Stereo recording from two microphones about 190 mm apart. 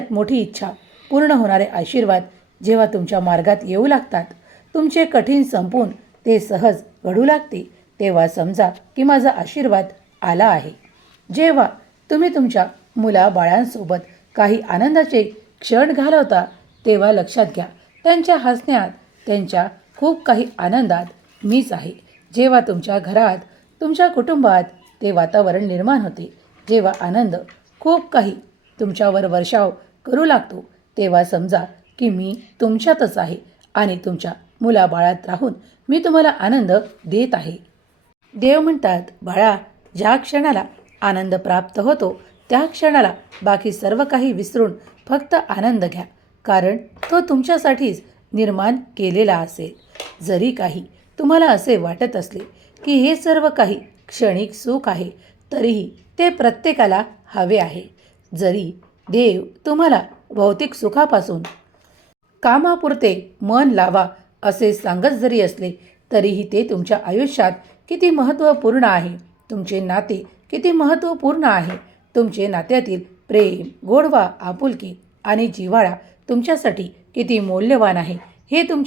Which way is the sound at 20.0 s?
20° right (ahead or behind).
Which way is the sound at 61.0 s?
15° right (ahead or behind).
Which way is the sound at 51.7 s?
15° right (ahead or behind).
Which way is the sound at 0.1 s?
10° right (ahead or behind).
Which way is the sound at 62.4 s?
15° right (ahead or behind).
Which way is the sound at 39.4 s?
15° right (ahead or behind).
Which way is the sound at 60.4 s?
Centre (ahead or behind).